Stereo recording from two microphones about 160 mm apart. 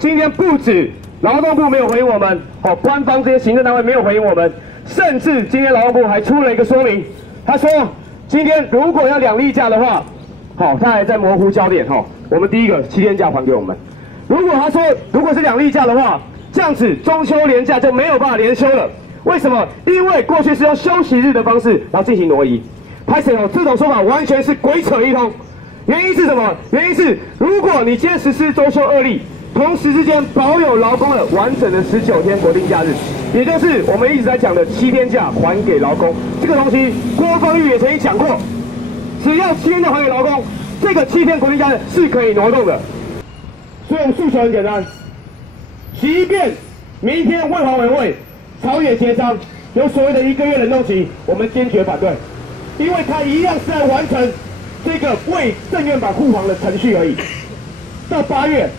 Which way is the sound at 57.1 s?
40° left (ahead or behind).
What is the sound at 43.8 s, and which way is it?
A man's voice, 20° right (ahead or behind).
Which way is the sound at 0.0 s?
35° right (ahead or behind).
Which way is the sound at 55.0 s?
15° right (ahead or behind).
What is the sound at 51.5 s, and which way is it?
A man's voice, 20° right (ahead or behind).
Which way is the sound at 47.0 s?
20° right (ahead or behind).